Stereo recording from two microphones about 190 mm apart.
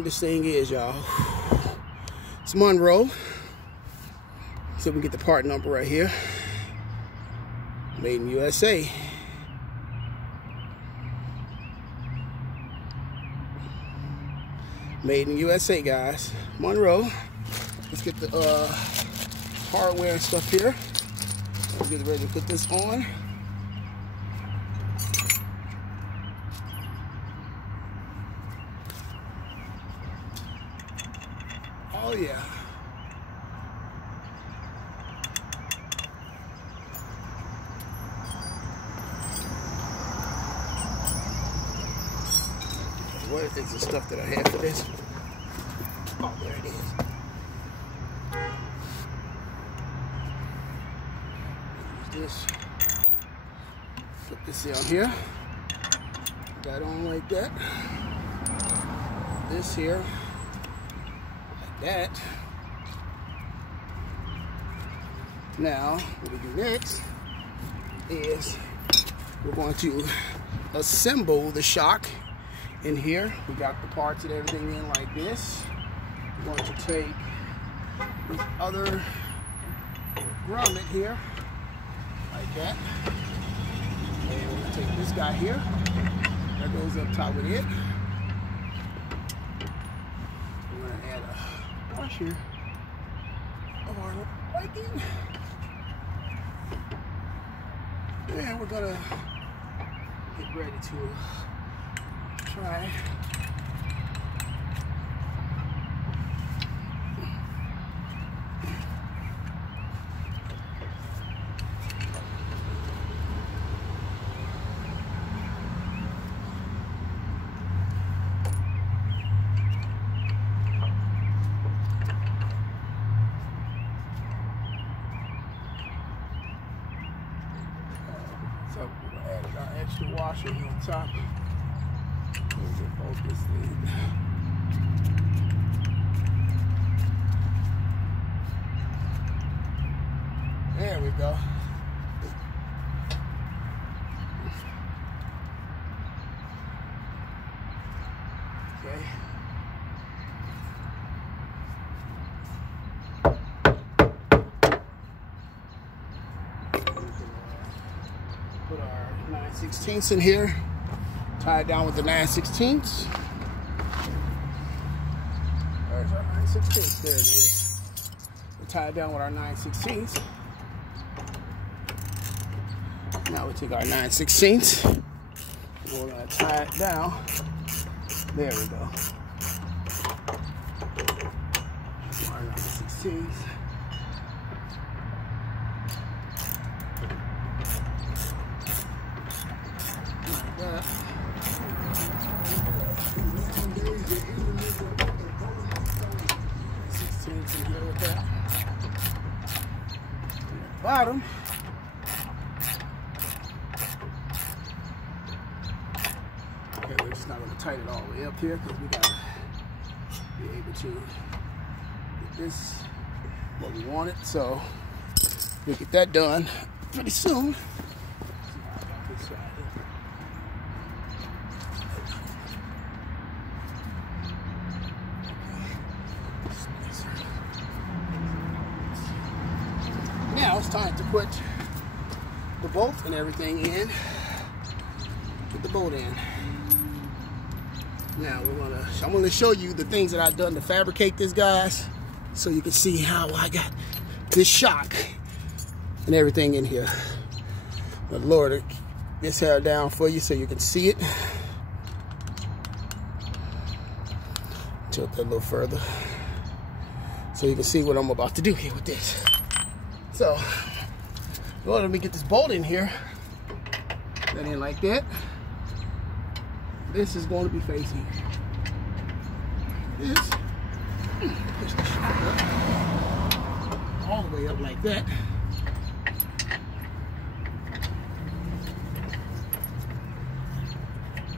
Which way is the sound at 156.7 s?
40° left (ahead or behind).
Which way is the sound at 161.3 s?
35° left (ahead or behind).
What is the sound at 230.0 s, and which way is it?
Vehicle, 35° right (ahead or behind).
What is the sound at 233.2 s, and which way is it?
Speech, 45° left (ahead or behind).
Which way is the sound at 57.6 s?
60° left (ahead or behind).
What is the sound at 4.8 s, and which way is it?
Speech, 45° left (ahead or behind).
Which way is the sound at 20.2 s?
30° left (ahead or behind).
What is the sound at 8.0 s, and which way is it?
Speech, 40° left (ahead or behind).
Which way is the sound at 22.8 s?
60° left (ahead or behind).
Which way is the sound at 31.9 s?
60° left (ahead or behind).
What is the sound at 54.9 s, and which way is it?
Speech, 60° left (ahead or behind).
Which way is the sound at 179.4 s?
Centre (ahead or behind).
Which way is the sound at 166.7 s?
50° left (ahead or behind).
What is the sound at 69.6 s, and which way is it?
Speech, 60° left (ahead or behind).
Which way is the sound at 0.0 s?
35° left (ahead or behind).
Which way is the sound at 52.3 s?
55° left (ahead or behind).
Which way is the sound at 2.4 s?
45° left (ahead or behind).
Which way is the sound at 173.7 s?
40° left (ahead or behind).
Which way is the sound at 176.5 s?
30° left (ahead or behind).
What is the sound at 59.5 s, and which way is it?
Speech, 60° left (ahead or behind).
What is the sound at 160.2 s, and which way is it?
Speech, 60° left (ahead or behind).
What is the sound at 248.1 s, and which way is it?
Speech, 15° left (ahead or behind).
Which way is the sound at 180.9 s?
Centre (ahead or behind).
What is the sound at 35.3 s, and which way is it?
Mechanisms, 40° left (ahead or behind).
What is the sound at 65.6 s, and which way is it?
Speech, 60° left (ahead or behind).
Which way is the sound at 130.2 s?
Centre (ahead or behind).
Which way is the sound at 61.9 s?
60° left (ahead or behind).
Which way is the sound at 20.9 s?
20° left (ahead or behind).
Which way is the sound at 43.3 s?
60° left (ahead or behind).